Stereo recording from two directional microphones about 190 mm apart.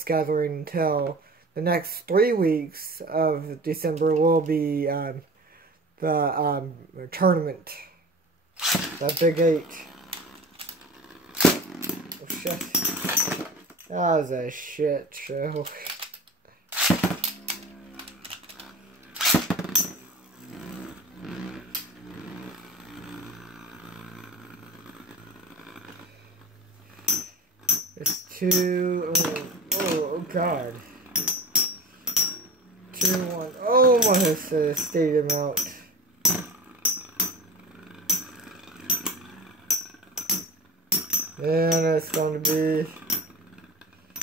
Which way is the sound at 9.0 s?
30° right (ahead or behind).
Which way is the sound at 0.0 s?
50° right (ahead or behind).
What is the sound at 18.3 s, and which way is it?
Typewriter, 30° right (ahead or behind).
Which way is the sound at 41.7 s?
55° right (ahead or behind).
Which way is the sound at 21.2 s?
Centre (ahead or behind).